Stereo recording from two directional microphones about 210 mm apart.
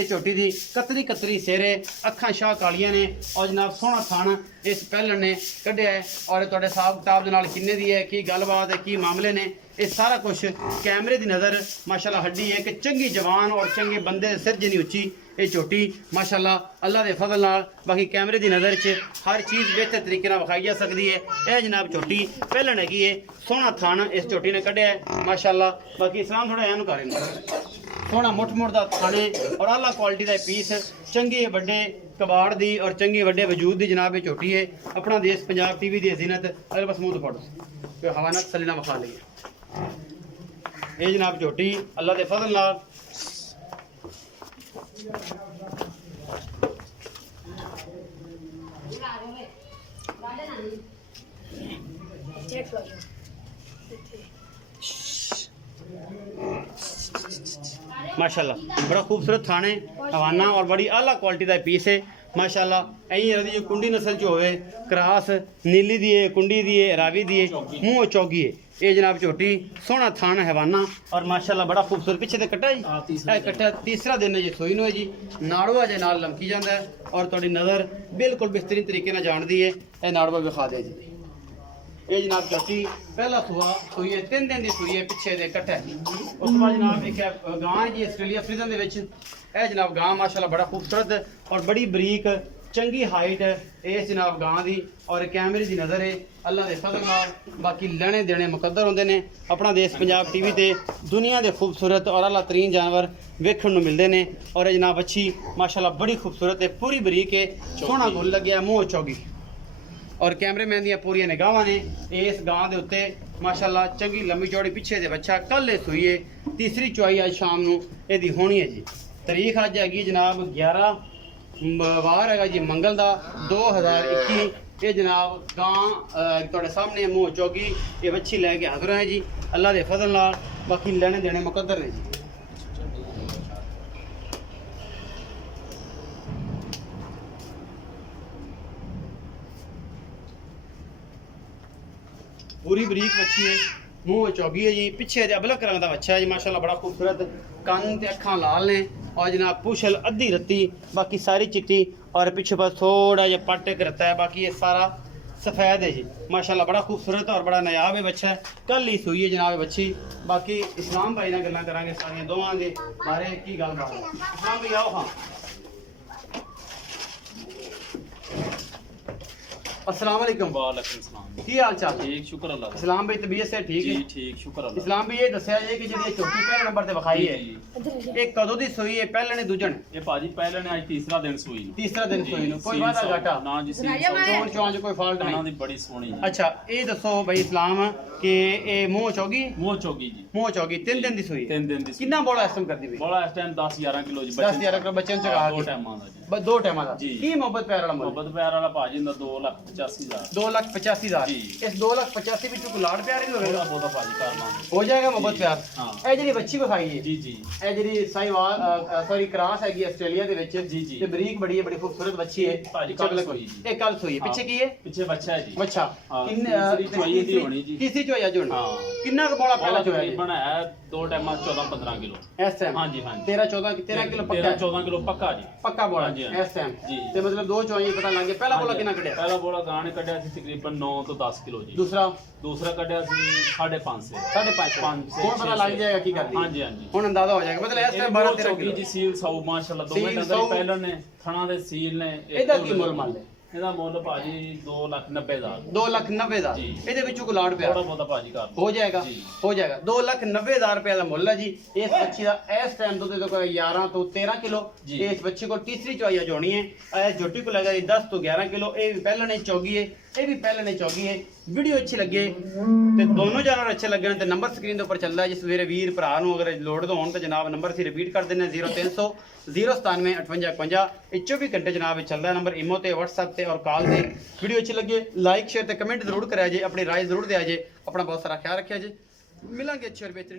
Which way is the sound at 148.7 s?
50° right (ahead or behind).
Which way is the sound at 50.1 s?
15° right (ahead or behind).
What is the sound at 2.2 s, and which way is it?
A man's voice, 55° right (ahead or behind).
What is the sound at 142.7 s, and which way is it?
A man's voice, 35° left (ahead or behind).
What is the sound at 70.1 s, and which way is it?
Speech, 50° right (ahead or behind).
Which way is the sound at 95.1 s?
45° right (ahead or behind).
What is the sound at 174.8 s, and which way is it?
A man's voice, 5° left (ahead or behind).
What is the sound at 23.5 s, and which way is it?
A man's voice, 45° right (ahead or behind).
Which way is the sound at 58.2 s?
35° right (ahead or behind).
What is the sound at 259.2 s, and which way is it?
A man's voice, 30° right (ahead or behind).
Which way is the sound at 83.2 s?
50° right (ahead or behind).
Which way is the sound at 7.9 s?
45° right (ahead or behind).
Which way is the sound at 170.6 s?
5° right (ahead or behind).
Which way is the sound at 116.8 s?
45° right (ahead or behind).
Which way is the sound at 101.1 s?
25° right (ahead or behind).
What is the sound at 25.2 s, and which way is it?
A man's voice, 50° right (ahead or behind).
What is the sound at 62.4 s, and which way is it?
A man's voice, 40° right (ahead or behind).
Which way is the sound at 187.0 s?
5° right (ahead or behind).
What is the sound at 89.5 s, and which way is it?
A man's voice, 55° right (ahead or behind).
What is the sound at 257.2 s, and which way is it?
A man's voice, 10° left (ahead or behind).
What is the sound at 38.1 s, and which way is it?
Speech, 55° right (ahead or behind).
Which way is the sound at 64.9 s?
50° right (ahead or behind).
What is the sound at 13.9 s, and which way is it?
A man's voice, 40° right (ahead or behind).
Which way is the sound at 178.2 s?
10° left (ahead or behind).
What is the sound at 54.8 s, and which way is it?
Owl, 30° right (ahead or behind).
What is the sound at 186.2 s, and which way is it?
A man's voice, centre (ahead or behind).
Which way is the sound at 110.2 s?
40° right (ahead or behind).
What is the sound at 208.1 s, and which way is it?
Speech, 10° left (ahead or behind).